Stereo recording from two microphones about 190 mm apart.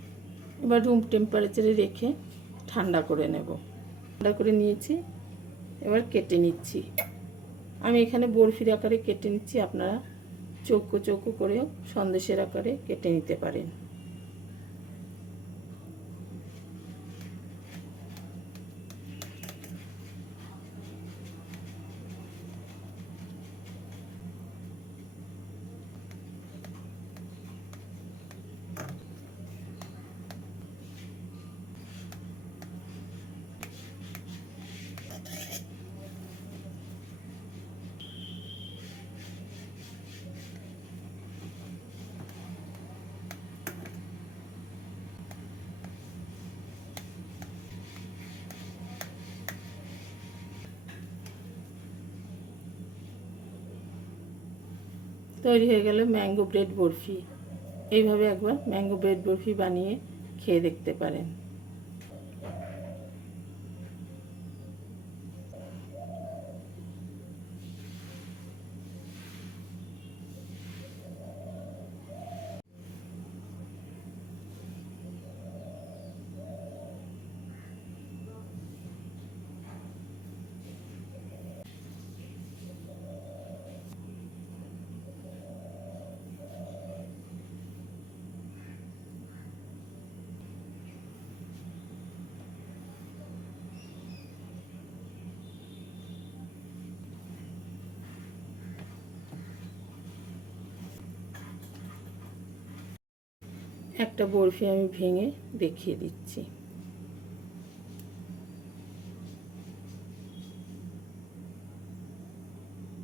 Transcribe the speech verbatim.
এবার রুম টেম্পারেচারে রেখে ঠান্ডা করে নেব। ঠান্ডা করে নিয়েছি, এবার কেটে নিচ্ছি। আমি এখানে বরফির আকারে কেটে নিচ্ছি, আপনারা চৌকো চৌকো করেও সন্দেশের আকারে কেটে নিতে পারেন। তৈরি হয়ে গেল ম্যাঙ্গো ব্রেড বরফি। এইভাবে একবার ম্যাঙ্গো ব্রেড বরফি বানিয়ে খেয়ে দেখতে পারেন। একটা বরফি আমি ভেঙে দেখিয়ে দিচ্ছি।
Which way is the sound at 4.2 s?
45° right (ahead or behind).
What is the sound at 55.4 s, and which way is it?
Speech, 45° right (ahead or behind).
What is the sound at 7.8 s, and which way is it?
A woman's voice, 35° right (ahead or behind).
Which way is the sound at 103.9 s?
45° right (ahead or behind).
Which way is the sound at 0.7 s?
35° right (ahead or behind).